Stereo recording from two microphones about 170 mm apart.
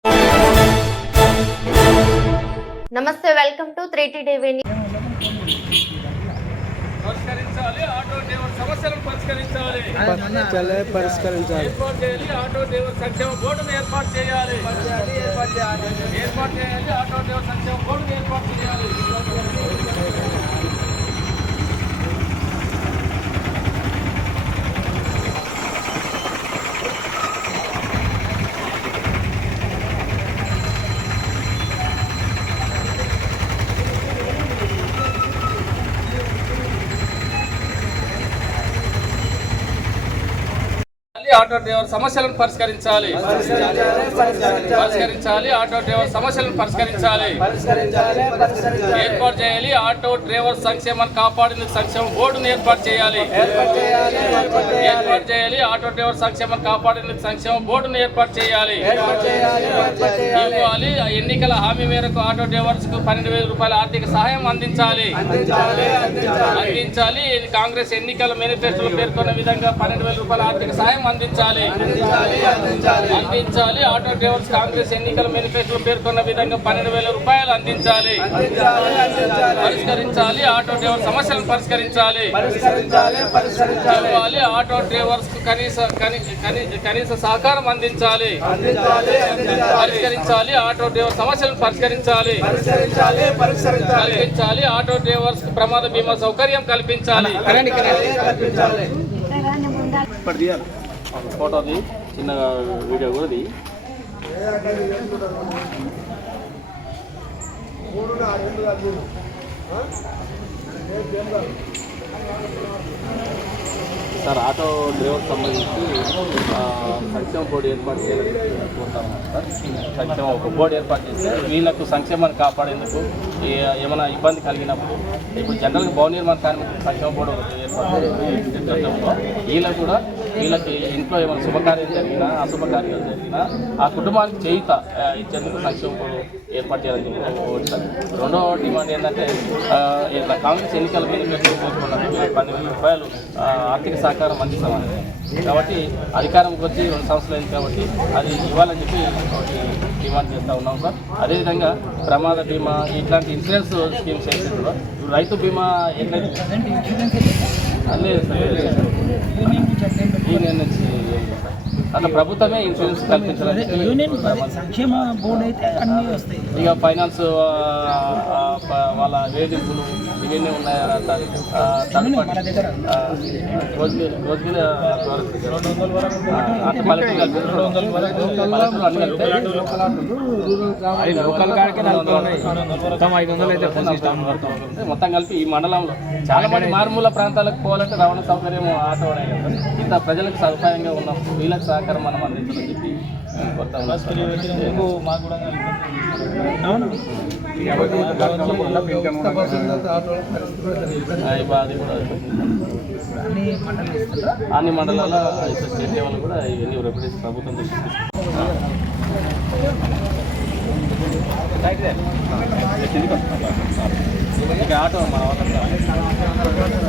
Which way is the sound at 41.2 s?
Centre (ahead or behind).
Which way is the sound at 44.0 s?
15° left (ahead or behind).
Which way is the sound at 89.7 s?
5° right (ahead or behind).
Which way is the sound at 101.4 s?
10° right (ahead or behind).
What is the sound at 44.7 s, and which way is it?
Speech, centre (ahead or behind).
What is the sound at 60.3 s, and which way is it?
Speech, 5° left (ahead or behind).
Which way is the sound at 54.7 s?
5° left (ahead or behind).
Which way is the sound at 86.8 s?
5° right (ahead or behind).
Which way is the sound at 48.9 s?
Centre (ahead or behind).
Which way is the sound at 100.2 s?
15° left (ahead or behind).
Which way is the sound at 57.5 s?
Centre (ahead or behind).